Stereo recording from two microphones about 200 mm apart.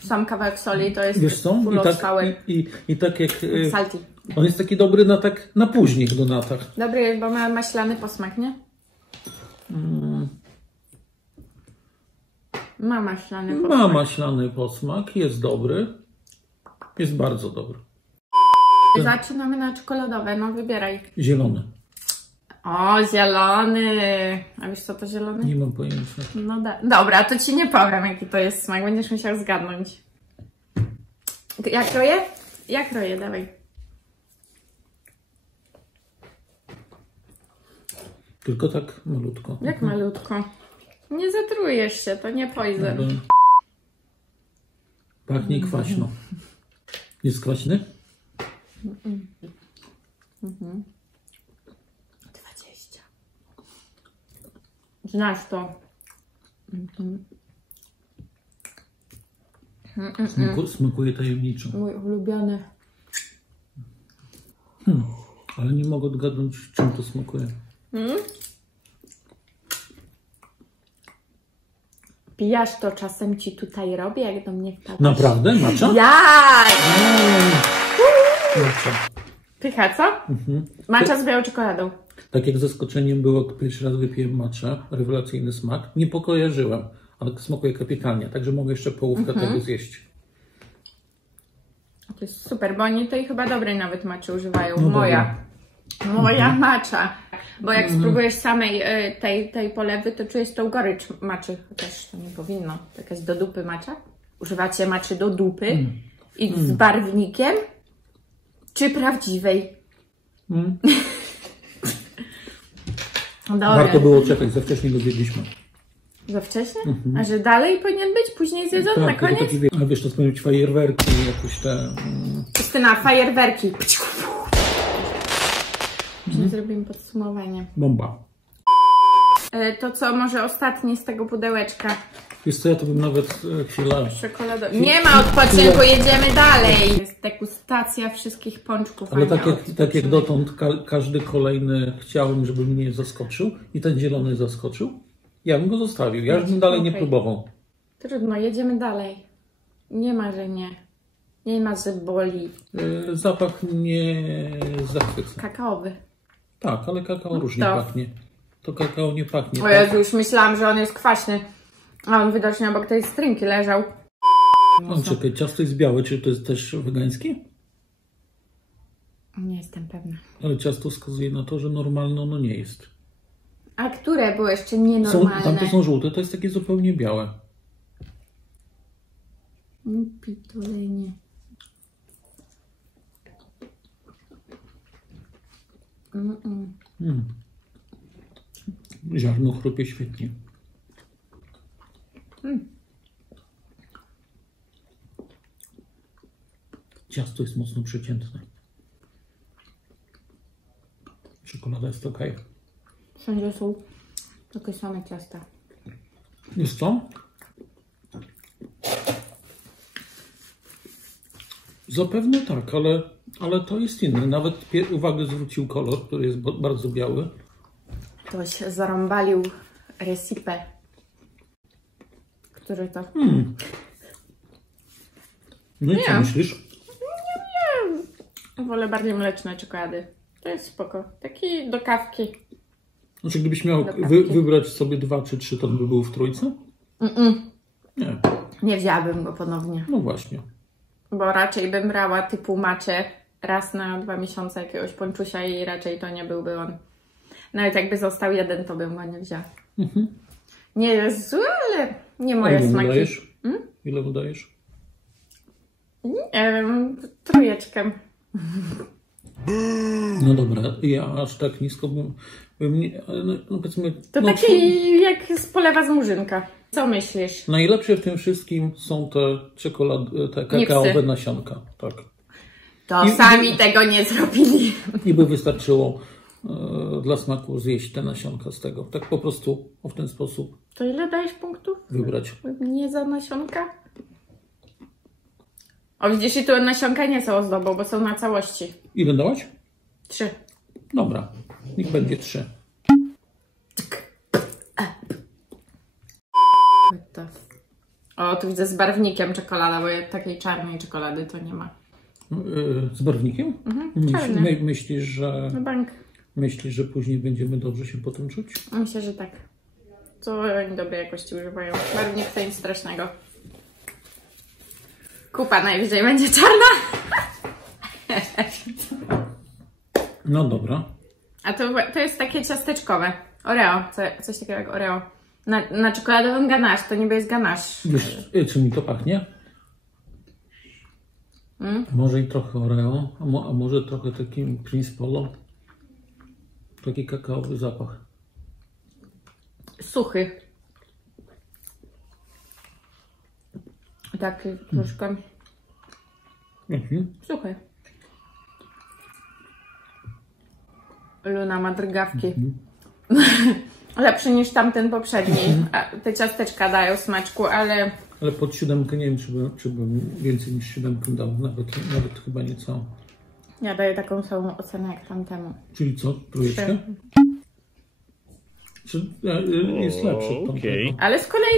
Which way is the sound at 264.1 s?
10° right (ahead or behind).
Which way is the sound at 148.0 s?
10° right (ahead or behind).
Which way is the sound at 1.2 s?
10° left (ahead or behind).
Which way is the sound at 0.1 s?
15° right (ahead or behind).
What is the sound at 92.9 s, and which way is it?
A woman's voice, 10° right (ahead or behind).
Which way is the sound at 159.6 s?
15° right (ahead or behind).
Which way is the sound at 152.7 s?
Centre (ahead or behind).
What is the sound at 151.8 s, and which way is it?
Speech, 15° right (ahead or behind).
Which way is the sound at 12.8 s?
10° right (ahead or behind).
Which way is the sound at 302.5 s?
5° left (ahead or behind).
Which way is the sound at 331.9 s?
10° left (ahead or behind).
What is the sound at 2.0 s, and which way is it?
A woman's voice, 10° right (ahead or behind).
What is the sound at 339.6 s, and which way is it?
Speech, 10° right (ahead or behind).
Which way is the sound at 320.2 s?
Centre (ahead or behind).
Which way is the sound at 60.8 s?
5° left (ahead or behind).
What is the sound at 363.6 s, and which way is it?
A woman's voice, 10° right (ahead or behind).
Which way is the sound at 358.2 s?
10° left (ahead or behind).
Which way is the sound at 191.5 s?
5° left (ahead or behind).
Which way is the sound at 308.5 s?
15° right (ahead or behind).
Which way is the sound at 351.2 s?
10° right (ahead or behind).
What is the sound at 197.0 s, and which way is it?
Speech, 5° left (ahead or behind).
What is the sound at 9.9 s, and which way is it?
Beatboxing, 5° left (ahead or behind).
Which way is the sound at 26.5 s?
15° right (ahead or behind).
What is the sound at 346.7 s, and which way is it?
Speech, 5° left (ahead or behind).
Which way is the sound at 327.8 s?
10° left (ahead or behind).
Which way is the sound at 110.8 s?
10° right (ahead or behind).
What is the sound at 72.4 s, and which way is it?
Speech, 10° right (ahead or behind).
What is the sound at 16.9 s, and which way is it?
Speech, 5° left (ahead or behind).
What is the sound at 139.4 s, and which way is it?
Speech, centre (ahead or behind).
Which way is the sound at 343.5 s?
10° left (ahead or behind).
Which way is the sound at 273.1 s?
10° right (ahead or behind).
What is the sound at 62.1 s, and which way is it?
Speech, 15° right (ahead or behind).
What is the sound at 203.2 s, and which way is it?
Speech, 15° right (ahead or behind).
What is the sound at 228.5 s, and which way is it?
Speech, 10° right (ahead or behind).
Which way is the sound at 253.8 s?
5° left (ahead or behind).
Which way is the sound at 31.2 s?
10° right (ahead or behind).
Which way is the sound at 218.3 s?
10° right (ahead or behind).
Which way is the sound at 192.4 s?
10° right (ahead or behind).